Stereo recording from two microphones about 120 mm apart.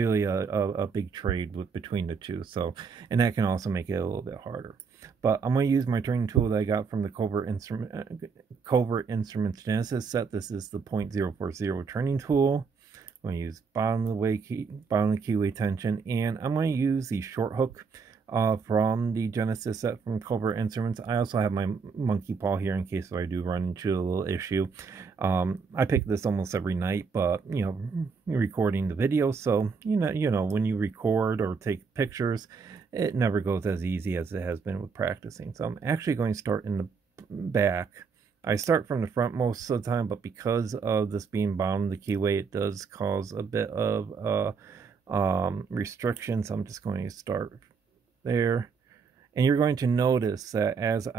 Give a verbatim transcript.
really a, a, a big trade with, between the two. So, and that can also make it a little bit harder. But I'm going to use my training tool that I got from the Covert, Instrument, uh, Covert Instruments Genesis set. This is the point zero four zero training tool. I'm going to use bottom of the way key, bottom of the keyway tension, and I'm going to use the short hook uh, from the Genesis set from Covert Instruments. I also have my monkey paw here in case I do run into a little issue. Um, I pick this almost every night, but you know, recording the video, so you know, you know, when you record or take pictures, it never goes as easy as it has been with practicing. So I'm actually going to start in the back. I start from the front most of the time, but because of this being bottom of the keyway, it does cause a bit of uh, um, restriction. So I'm just going to start there. And you're going to notice that as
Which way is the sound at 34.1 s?
20° right (ahead or behind).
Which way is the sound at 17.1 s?
25° right (ahead or behind).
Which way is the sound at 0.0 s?
25° right (ahead or behind).